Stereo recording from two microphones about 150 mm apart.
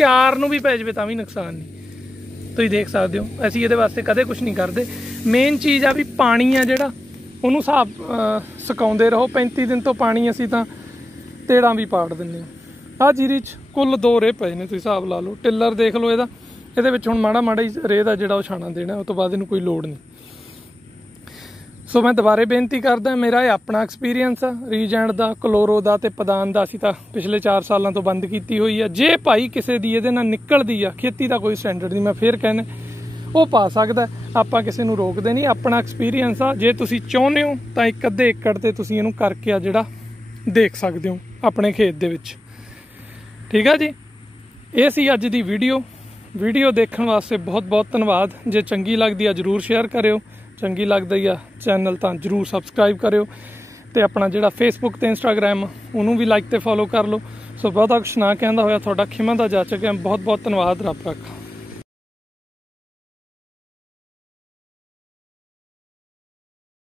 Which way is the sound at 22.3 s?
5° right (ahead or behind).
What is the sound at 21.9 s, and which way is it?
Speech, 10° right (ahead or behind).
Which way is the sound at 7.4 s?
10° right (ahead or behind).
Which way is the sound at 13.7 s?
Centre (ahead or behind).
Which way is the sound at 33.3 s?
30° right (ahead or behind).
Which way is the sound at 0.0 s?
5° right (ahead or behind).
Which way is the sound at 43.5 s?
Centre (ahead or behind).